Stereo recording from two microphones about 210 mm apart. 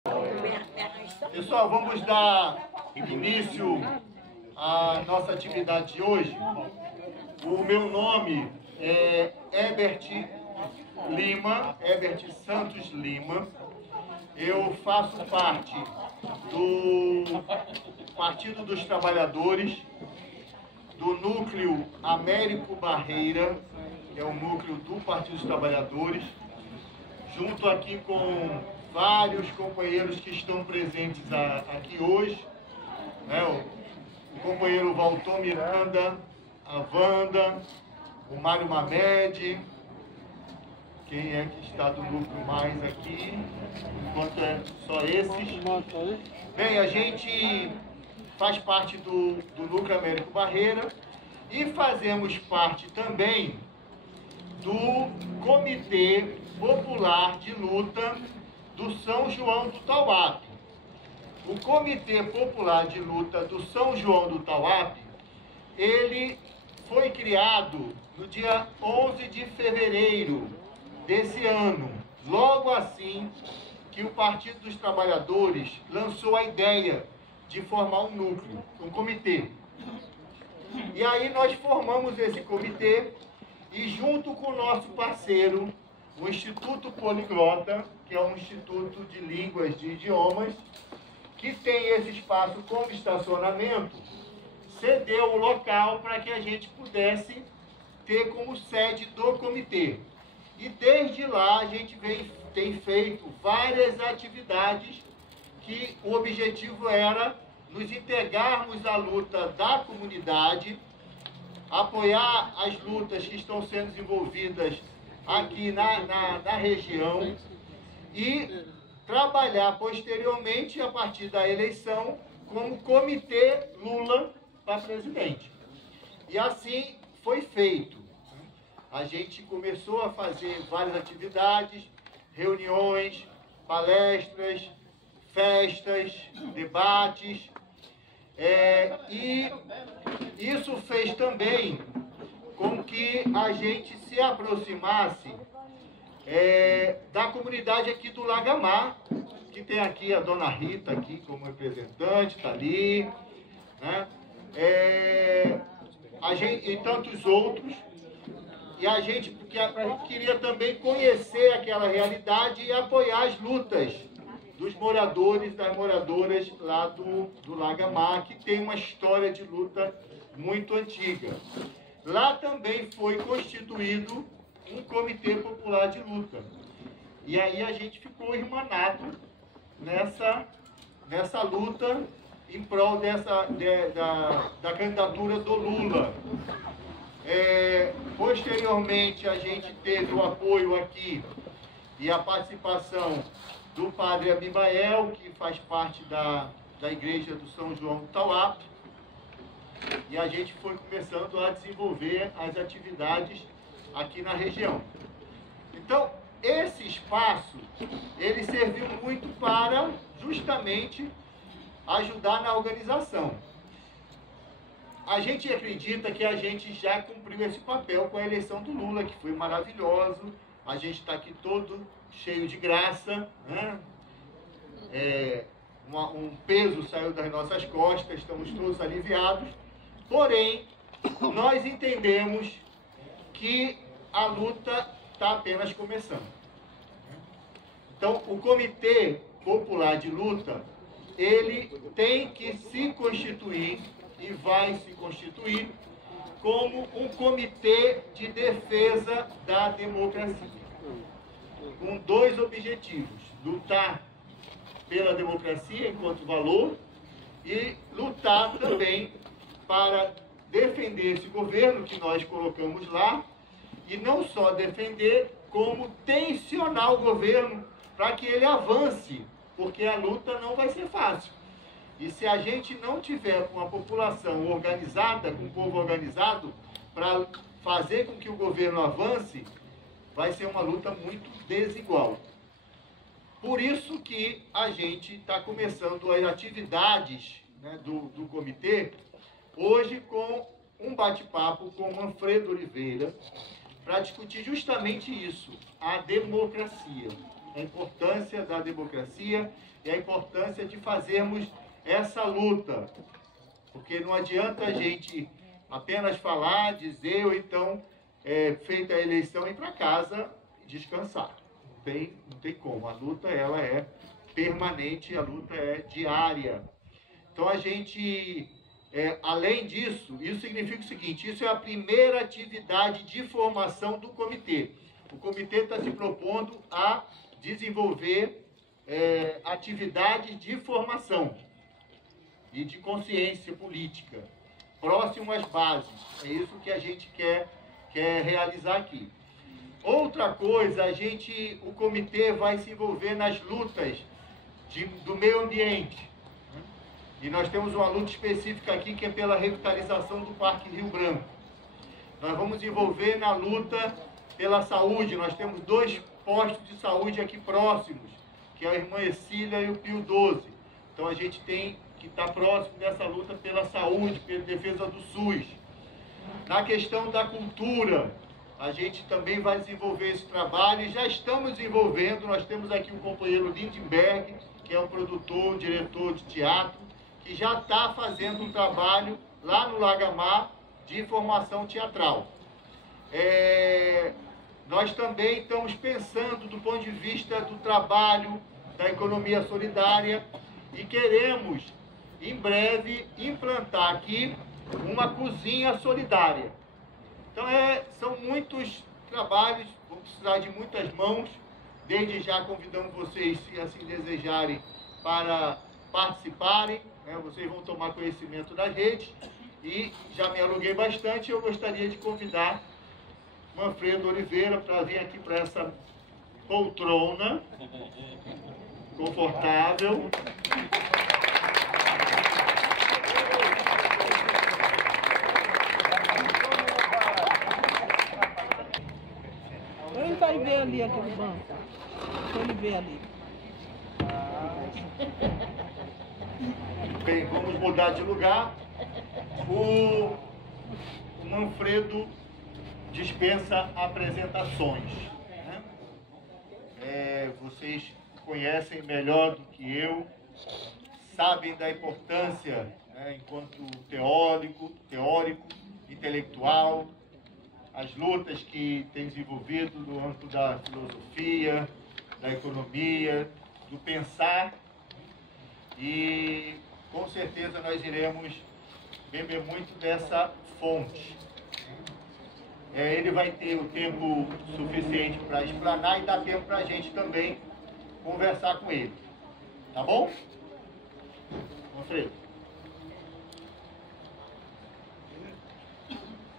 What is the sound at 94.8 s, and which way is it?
A man's voice, 35° right (ahead or behind).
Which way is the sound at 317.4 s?
35° right (ahead or behind).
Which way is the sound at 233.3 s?
35° right (ahead or behind).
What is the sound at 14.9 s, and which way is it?
A man's voice, 35° right (ahead or behind).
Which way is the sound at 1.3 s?
35° right (ahead or behind).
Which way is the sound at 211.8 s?
35° right (ahead or behind).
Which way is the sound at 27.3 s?
35° right (ahead or behind).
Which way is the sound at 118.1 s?
35° right (ahead or behind).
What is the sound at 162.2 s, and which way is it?
Speech, 35° right (ahead or behind).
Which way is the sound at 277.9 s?
35° right (ahead or behind).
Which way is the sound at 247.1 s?
35° right (ahead or behind).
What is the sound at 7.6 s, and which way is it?
A man's voice, 35° right (ahead or behind).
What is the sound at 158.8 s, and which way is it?
A man's voice, 35° right (ahead or behind).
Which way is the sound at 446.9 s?
35° right (ahead or behind).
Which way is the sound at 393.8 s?
35° right (ahead or behind).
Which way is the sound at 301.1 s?
35° right (ahead or behind).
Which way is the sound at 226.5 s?
35° right (ahead or behind).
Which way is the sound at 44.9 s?
35° right (ahead or behind).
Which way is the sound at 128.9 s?
30° right (ahead or behind).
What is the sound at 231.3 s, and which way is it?
A man's voice, 35° right (ahead or behind).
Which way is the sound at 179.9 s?
35° right (ahead or behind).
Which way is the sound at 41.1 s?
35° right (ahead or behind).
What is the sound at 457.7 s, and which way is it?
A man's voice, 35° right (ahead or behind).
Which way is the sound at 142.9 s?
35° right (ahead or behind).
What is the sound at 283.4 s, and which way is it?
A man's voice, 35° right (ahead or behind).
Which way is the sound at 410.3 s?
35° right (ahead or behind).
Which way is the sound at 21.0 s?
35° right (ahead or behind).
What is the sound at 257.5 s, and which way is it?
Speech, 35° right (ahead or behind).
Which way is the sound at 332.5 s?
35° right (ahead or behind).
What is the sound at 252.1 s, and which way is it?
Speech, 35° right (ahead or behind).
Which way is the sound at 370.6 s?
35° right (ahead or behind).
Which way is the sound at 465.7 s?
35° right (ahead or behind).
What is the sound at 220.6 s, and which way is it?
A man's voice, 35° right (ahead or behind).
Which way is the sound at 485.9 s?
30° left (ahead or behind).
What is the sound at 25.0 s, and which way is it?
Speech, 35° right (ahead or behind).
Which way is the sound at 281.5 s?
35° right (ahead or behind).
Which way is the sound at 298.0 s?
35° right (ahead or behind).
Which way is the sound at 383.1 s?
35° right (ahead or behind).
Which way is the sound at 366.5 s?
35° right (ahead or behind).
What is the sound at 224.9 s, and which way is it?
A man's voice, 35° right (ahead or behind).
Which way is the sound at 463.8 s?
35° right (ahead or behind).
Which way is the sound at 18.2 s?
35° right (ahead or behind).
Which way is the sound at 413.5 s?
35° right (ahead or behind).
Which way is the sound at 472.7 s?
35° right (ahead or behind).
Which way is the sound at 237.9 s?
35° right (ahead or behind).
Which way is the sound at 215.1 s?
35° right (ahead or behind).